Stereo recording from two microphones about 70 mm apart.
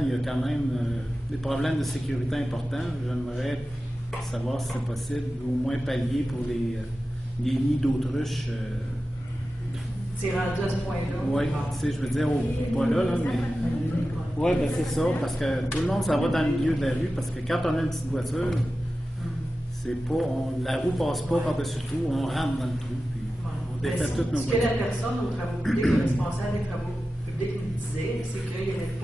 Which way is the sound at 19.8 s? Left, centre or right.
Centre.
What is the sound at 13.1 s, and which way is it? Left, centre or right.
A man's voice, centre.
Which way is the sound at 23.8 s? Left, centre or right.
Centre.